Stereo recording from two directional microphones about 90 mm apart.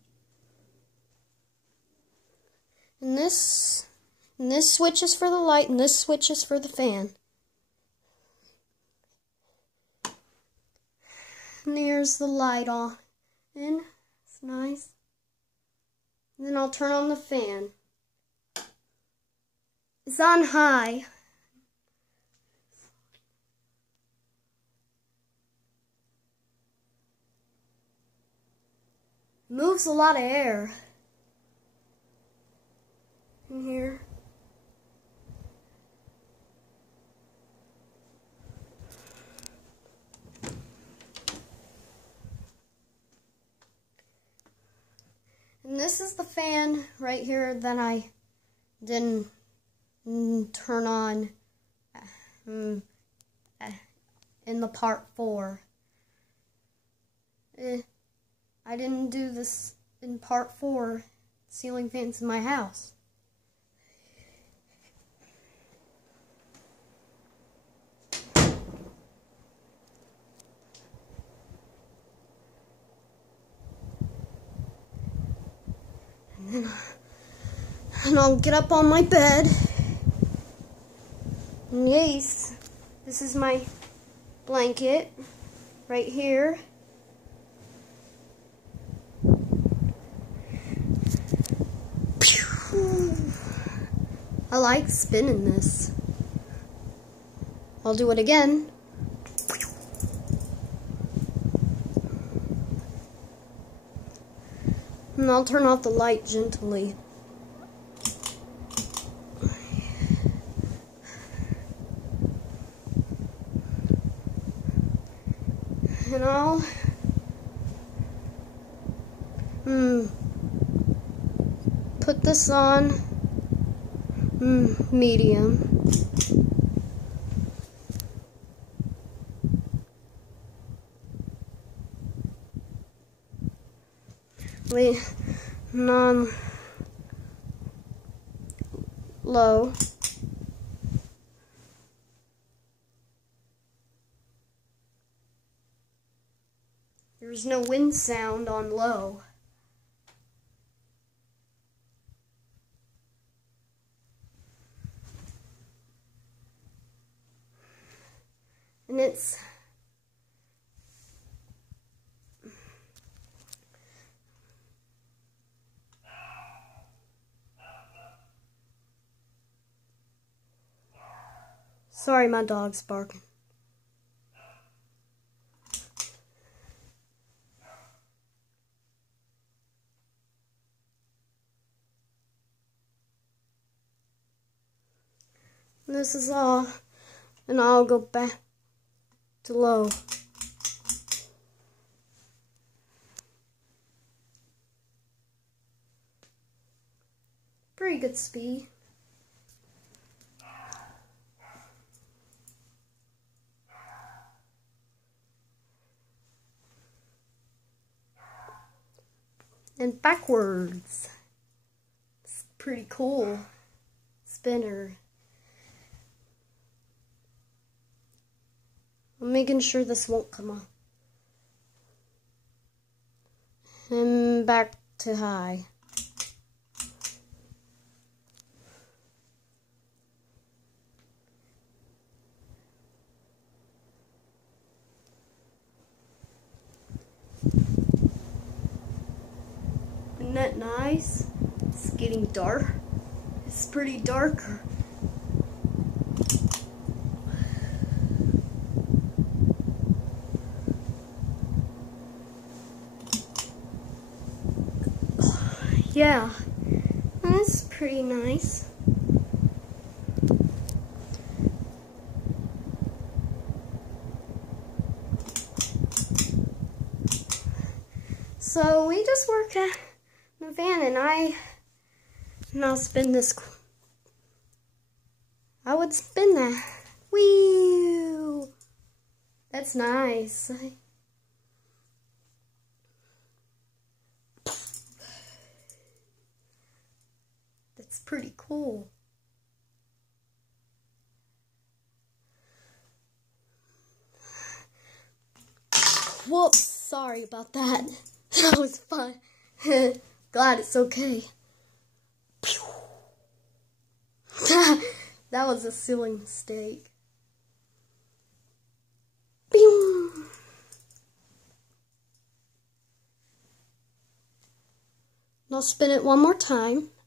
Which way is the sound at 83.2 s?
25° right (ahead or behind).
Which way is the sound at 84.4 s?
10° right (ahead or behind).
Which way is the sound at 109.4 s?
35° left (ahead or behind).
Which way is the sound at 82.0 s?
25° left (ahead or behind).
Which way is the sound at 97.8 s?
45° left (ahead or behind).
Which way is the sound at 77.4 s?
45° left (ahead or behind).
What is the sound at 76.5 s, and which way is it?
Gasp, 35° left (ahead or behind).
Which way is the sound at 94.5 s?
35° left (ahead or behind).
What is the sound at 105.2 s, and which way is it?
Speech, 45° left (ahead or behind).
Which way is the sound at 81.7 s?
45° left (ahead or behind).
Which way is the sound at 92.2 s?
50° left (ahead or behind).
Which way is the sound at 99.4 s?
30° left (ahead or behind).